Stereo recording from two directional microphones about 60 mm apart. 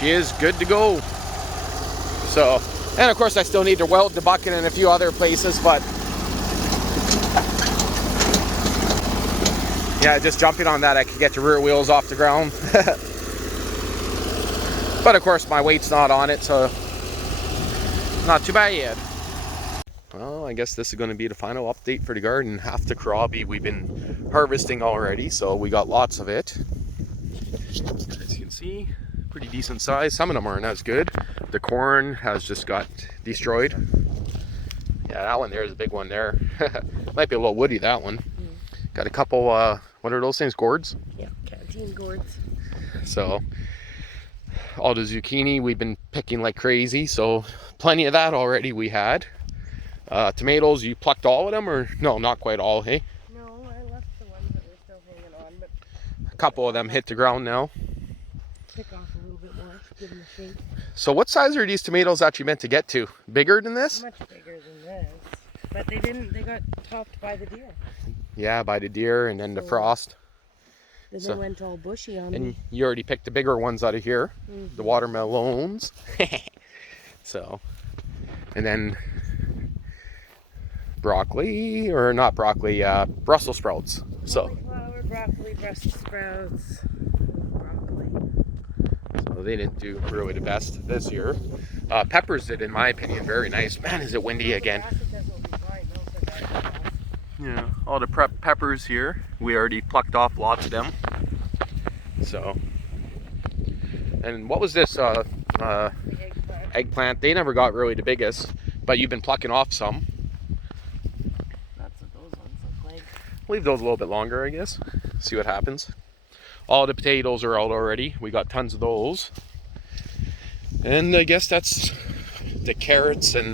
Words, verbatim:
is good to go. So, and of course I still need to weld the bucket in a few other places, but yeah, just jumping on that I could get the rear wheels off the ground. But of course my weight's not on it, so not too bad yet. Well, I guess this is going to be the final update for the garden. Half the kohlrabi we've been harvesting already, so we got lots of it. As you can see, pretty decent size. Some of them aren't as good. The corn has just got destroyed. Yeah, that one there is a big one there. Might be a little woody, that one. Mm. Got a couple, uh, what are those things, gourds? Yeah, canteen gourds. So, all the zucchini we've been picking like crazy, so plenty of that already we had. Uh, tomatoes, you plucked all of them, or no, not quite all, hey? No, I left the ones that were still hanging on, but a couple of them hit the ground now. Pick off a little bit more, give them a shake. So what size are these tomatoes actually meant to get to? Bigger than this? Much bigger than this, but they didn't, they got topped by the deer. Yeah, by the deer and then so, the frost. Then so, they went all bushy on and me. And you already picked the bigger ones out of here, mm-hmm. the watermelons. So, and then broccoli, or not broccoli, uh, Brussels sprouts. So cauliflower, broccoli, Brussels sprouts, broccoli. So they didn't do really the best this year. Uh, peppers did, in my opinion, very nice. Man, is it windy again. Yeah, all the prep peppers here, we already plucked off lots of them. So, and what was this? Uh, uh, eggplant. eggplant. They never got really the biggest, but you've been plucking off some. Leave those a little bit longer, I guess. See what happens. All the potatoes are out already. We got tons of those. And I guess that's the carrots and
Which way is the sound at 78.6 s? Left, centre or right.
Left.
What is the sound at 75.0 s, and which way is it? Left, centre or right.
Speech, left.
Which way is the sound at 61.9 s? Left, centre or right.
Left.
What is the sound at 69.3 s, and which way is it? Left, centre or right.
Speech, left.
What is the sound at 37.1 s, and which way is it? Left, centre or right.
Speech, left.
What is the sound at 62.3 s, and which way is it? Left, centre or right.
Speech, left.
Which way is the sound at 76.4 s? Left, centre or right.
Centre.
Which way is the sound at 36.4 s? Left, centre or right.
Left.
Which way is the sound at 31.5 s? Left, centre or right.
Left.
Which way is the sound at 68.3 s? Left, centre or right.
Left.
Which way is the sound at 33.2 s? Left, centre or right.
Left.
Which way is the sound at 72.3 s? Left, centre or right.
Centre.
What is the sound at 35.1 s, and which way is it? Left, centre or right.
Speech, left.